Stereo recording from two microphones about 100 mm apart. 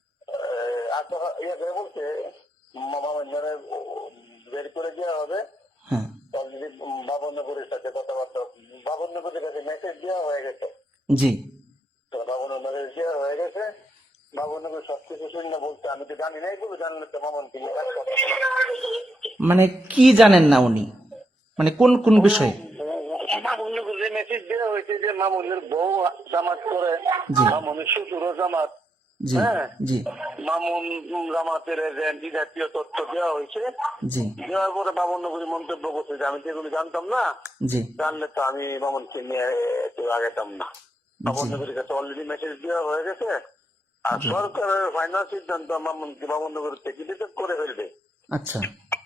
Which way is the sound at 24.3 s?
20° right (ahead or behind).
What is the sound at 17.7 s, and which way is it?
A man's voice, 30° left (ahead or behind).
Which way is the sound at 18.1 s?
20° left (ahead or behind).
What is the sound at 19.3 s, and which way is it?
Speech, 25° right (ahead or behind).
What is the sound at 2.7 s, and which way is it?
A man's voice, 50° left (ahead or behind).